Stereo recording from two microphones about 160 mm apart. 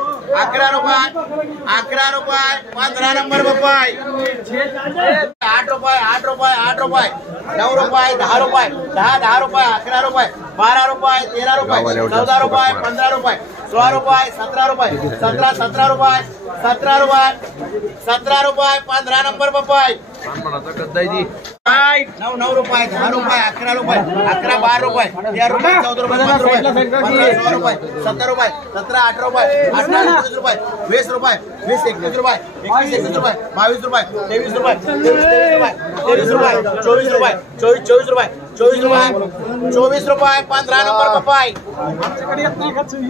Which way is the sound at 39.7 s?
Centre (ahead or behind).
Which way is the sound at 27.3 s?
20° right (ahead or behind).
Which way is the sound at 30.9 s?
20° right (ahead or behind).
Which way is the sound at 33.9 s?
Centre (ahead or behind).